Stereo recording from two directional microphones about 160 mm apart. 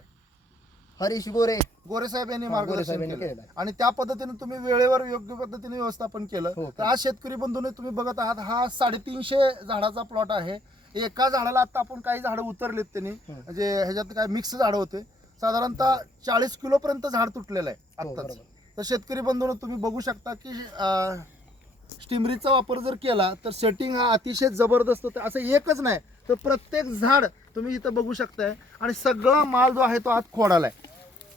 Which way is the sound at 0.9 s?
20° left (ahead or behind).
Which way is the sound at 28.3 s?
5° left (ahead or behind).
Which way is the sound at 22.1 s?
35° right (ahead or behind).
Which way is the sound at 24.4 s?
15° right (ahead or behind).